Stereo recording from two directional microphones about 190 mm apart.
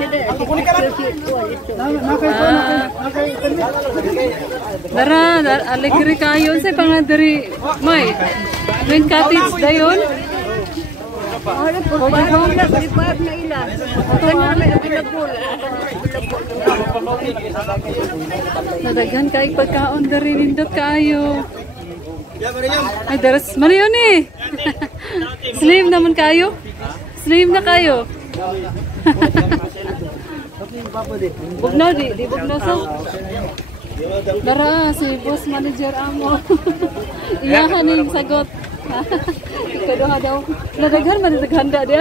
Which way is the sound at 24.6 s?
Centre (ahead or behind).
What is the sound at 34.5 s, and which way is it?
A man's voice, 20° left (ahead or behind).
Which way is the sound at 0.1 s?
35° left (ahead or behind).